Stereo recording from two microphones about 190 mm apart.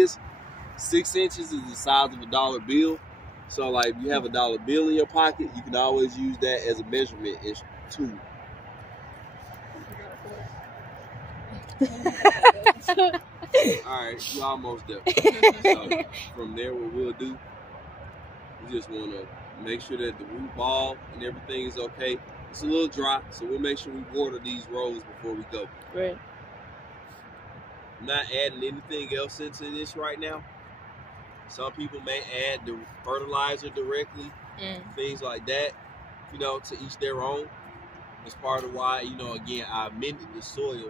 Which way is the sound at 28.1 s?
5° left (ahead or behind).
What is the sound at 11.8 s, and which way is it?
A woman's voice, 15° left (ahead or behind).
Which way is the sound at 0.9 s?
5° right (ahead or behind).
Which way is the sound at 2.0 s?
30° left (ahead or behind).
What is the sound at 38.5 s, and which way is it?
Speech, 5° left (ahead or behind).